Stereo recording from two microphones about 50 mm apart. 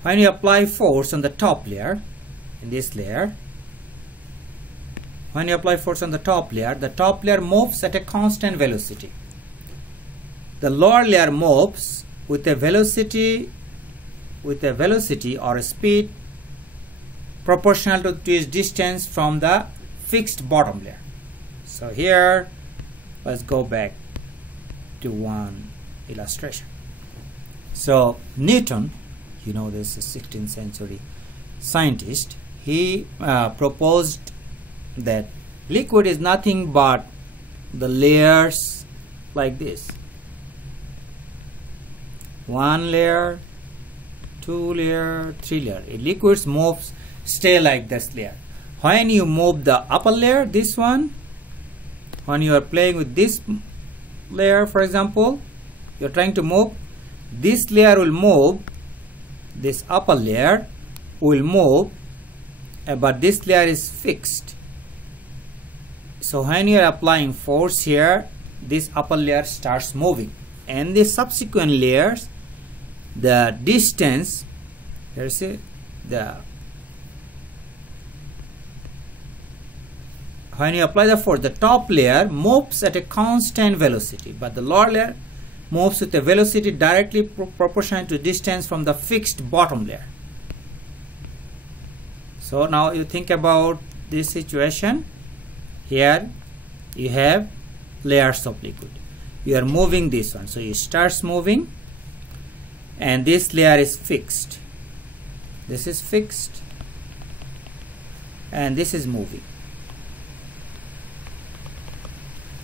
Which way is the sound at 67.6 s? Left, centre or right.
Right.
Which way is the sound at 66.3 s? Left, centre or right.
Right.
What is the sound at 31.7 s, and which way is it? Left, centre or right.
Speech, right.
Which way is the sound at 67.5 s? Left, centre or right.
Right.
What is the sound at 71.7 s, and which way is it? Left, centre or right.
Speech, right.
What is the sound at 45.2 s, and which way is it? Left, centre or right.
Speech, right.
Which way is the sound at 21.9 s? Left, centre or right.
Right.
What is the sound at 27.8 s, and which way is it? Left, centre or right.
Speech, right.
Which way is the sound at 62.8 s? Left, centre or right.
Right.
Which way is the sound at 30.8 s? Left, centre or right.
Right.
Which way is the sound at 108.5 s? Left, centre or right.
Right.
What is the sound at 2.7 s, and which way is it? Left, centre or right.
Speech, right.